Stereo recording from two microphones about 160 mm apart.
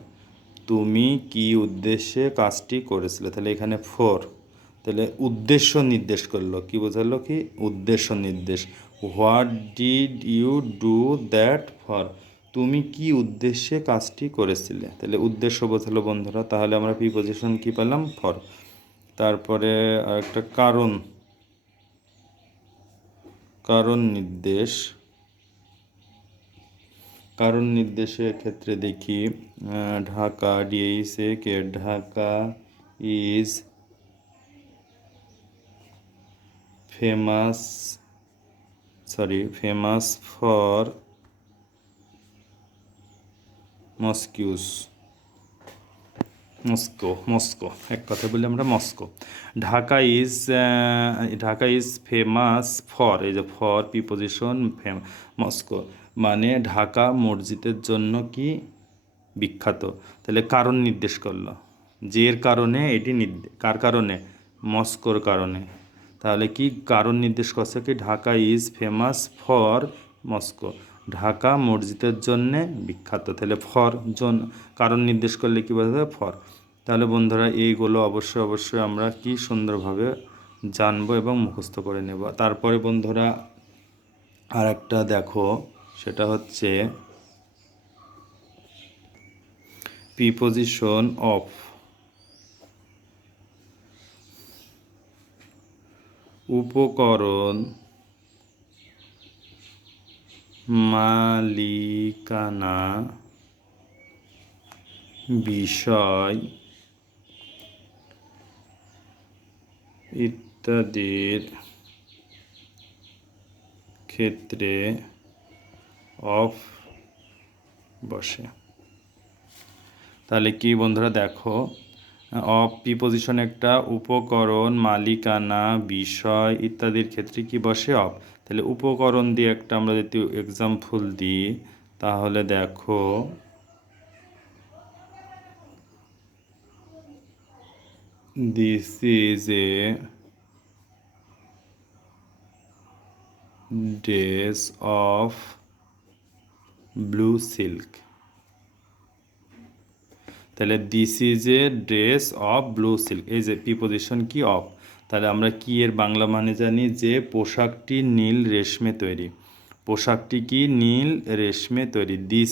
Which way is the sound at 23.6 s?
25° right (ahead or behind).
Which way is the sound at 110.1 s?
20° right (ahead or behind).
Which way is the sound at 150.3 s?
25° right (ahead or behind).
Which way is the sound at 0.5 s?
20° right (ahead or behind).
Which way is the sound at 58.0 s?
45° right (ahead or behind).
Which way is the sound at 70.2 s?
20° right (ahead or behind).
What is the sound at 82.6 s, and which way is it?
Speech, 45° right (ahead or behind).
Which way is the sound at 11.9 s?
45° right (ahead or behind).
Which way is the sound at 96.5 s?
25° right (ahead or behind).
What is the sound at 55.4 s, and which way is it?
Speech, 40° right (ahead or behind).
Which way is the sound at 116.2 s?
25° right (ahead or behind).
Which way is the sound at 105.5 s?
20° right (ahead or behind).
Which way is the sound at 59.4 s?
20° right (ahead or behind).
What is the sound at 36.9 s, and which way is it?
Speech, 45° right (ahead or behind).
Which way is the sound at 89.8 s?
25° right (ahead or behind).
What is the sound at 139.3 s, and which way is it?
Speech, 30° right (ahead or behind).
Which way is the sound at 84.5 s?
25° right (ahead or behind).